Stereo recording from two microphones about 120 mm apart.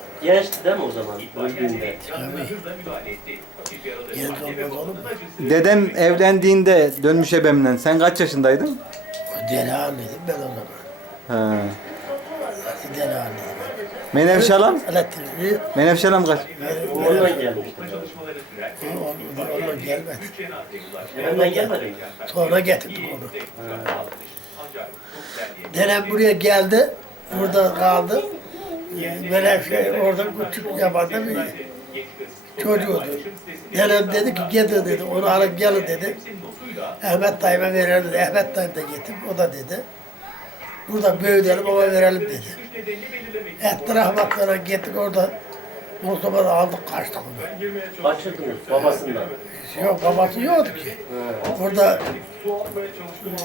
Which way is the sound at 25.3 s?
Centre (ahead or behind).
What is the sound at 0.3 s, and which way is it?
Speech, 15° right (ahead or behind).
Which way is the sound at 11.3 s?
35° right (ahead or behind).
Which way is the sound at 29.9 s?
15° right (ahead or behind).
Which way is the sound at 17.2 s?
10° right (ahead or behind).